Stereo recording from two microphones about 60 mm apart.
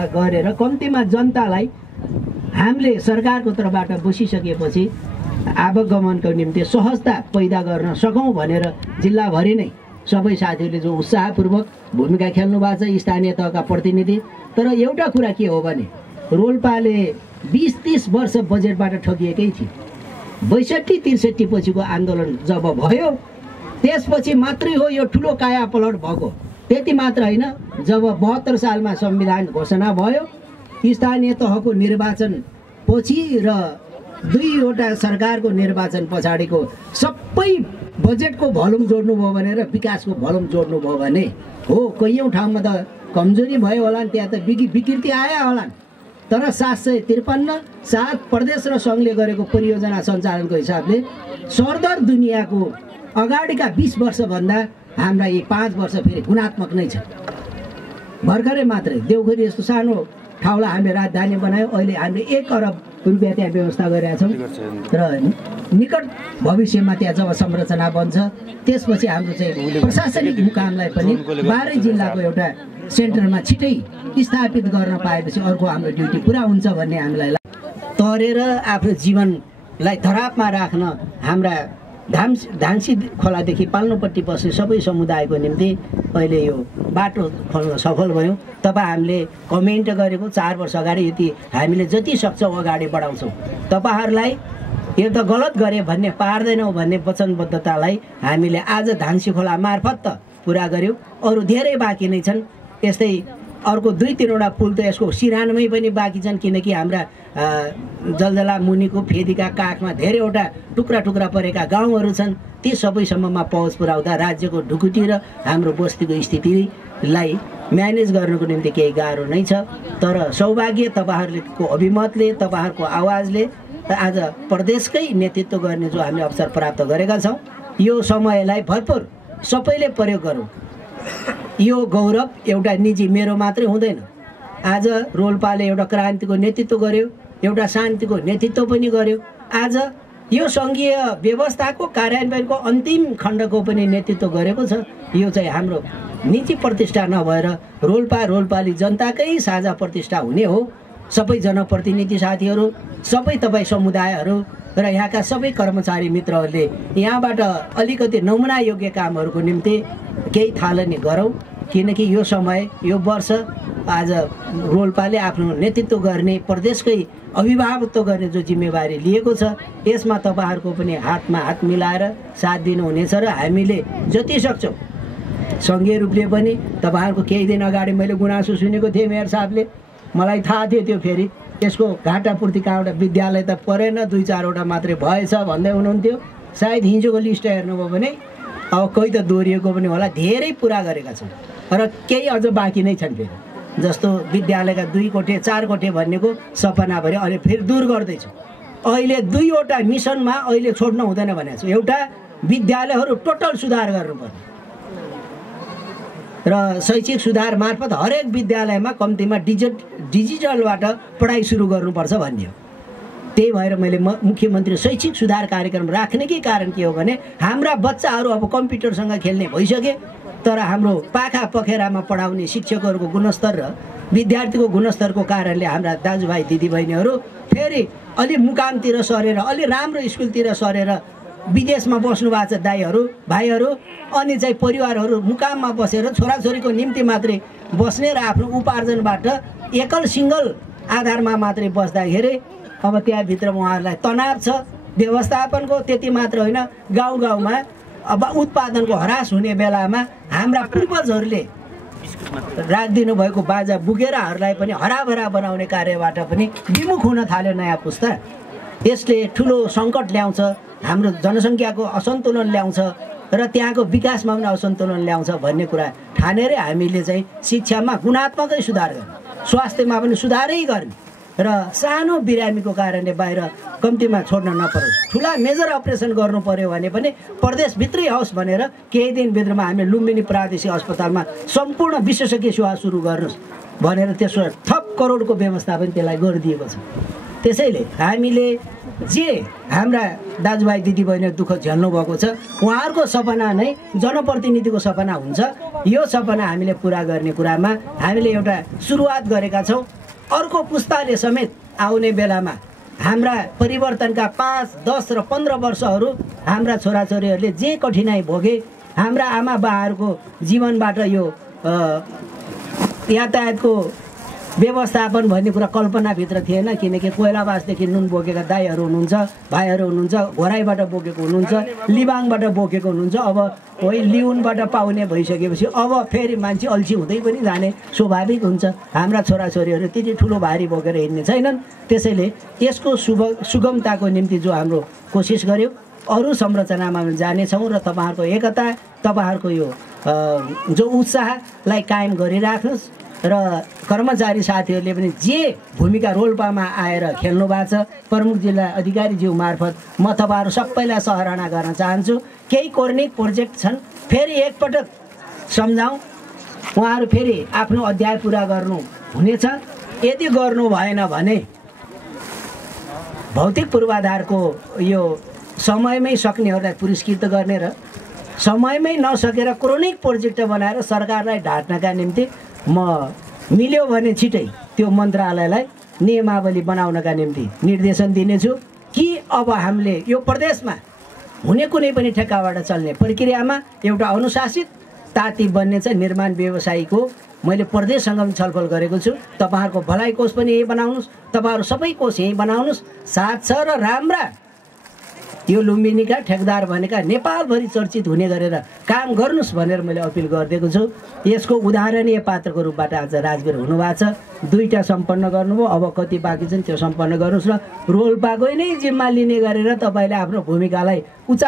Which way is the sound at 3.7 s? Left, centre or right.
Centre.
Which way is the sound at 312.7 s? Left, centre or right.
Right.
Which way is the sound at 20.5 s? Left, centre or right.
Centre.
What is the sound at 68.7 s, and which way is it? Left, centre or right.
Speech, right.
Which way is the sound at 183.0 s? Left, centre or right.
Right.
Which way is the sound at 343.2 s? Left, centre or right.
Right.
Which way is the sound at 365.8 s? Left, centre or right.
Right.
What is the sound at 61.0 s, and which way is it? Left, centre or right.
A man's voice, right.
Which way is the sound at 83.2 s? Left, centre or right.
Right.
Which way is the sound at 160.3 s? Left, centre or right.
Right.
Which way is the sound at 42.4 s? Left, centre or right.
Right.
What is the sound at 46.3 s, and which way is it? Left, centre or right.
A man's voice, right.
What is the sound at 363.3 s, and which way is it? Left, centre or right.
Speech, right.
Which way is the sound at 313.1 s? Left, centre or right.
Right.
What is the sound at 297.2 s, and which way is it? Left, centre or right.
Speech, right.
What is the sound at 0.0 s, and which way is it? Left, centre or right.
A woman's voice, left.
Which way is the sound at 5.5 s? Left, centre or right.
Centre.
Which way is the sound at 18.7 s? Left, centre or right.
Centre.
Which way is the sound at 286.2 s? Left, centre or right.
Right.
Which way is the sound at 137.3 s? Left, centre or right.
Right.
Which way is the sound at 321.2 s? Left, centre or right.
Right.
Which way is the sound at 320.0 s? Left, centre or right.
Right.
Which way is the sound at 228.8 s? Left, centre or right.
Right.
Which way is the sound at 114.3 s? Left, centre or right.
Right.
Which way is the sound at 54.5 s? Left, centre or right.
Right.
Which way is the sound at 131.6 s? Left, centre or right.
Right.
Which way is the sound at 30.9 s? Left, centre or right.
Right.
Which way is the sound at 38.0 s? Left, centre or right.
Right.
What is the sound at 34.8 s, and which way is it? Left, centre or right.
A man's voice, right.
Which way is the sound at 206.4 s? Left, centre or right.
Right.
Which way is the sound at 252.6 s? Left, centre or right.
Right.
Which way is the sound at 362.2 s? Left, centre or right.
Right.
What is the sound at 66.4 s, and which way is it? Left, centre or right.
A man's voice, right.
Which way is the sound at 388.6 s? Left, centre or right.
Right.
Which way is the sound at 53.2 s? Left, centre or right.
Right.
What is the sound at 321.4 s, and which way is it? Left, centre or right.
A man's voice, right.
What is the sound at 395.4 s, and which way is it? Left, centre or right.
Speech, right.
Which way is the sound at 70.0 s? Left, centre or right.
Right.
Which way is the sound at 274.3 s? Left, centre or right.
Right.